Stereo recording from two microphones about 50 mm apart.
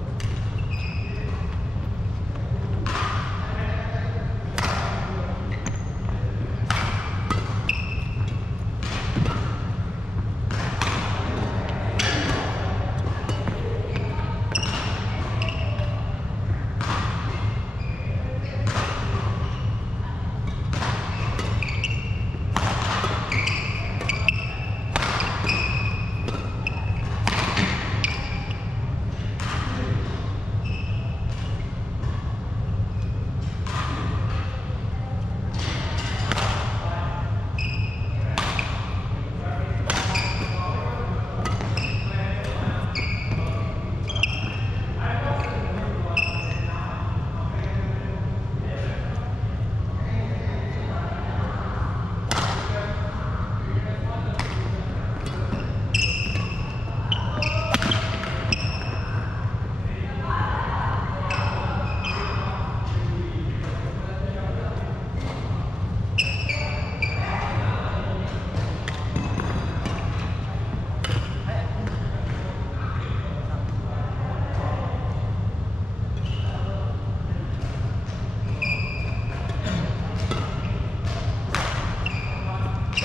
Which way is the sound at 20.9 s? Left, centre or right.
Centre.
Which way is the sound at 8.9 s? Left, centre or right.
Centre.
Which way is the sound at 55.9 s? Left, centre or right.
Centre.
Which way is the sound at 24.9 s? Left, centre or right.
Centre.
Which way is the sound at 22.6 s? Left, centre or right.
Centre.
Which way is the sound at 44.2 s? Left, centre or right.
Centre.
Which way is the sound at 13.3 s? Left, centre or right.
Centre.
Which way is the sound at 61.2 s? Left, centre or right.
Centre.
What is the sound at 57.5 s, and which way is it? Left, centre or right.
Basketball bounce, centre.